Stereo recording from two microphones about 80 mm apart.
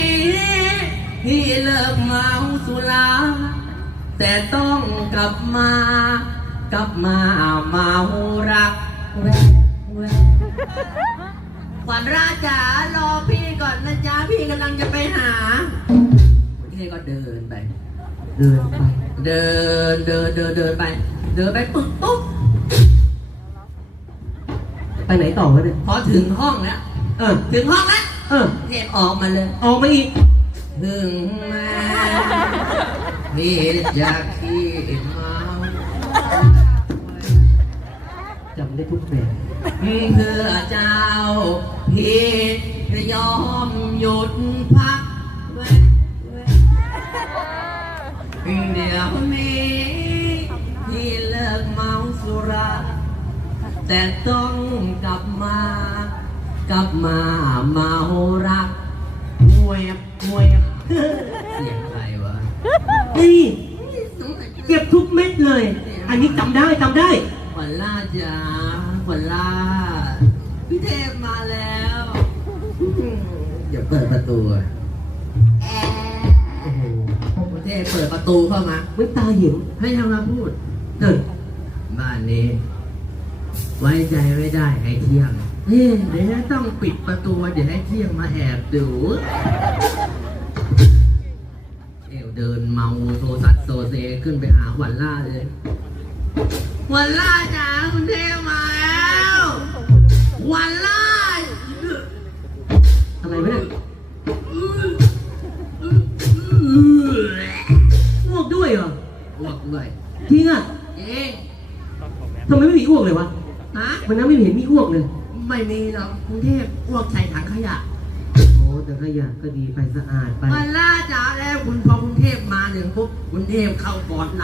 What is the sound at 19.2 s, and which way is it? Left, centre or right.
Mantra, left.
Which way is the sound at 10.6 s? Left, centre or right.
Centre.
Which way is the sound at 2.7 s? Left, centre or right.
Left.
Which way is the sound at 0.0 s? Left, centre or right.
Left.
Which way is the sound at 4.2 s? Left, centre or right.
Left.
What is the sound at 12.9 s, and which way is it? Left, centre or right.
A woman's voice, left.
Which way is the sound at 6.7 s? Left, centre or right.
Left.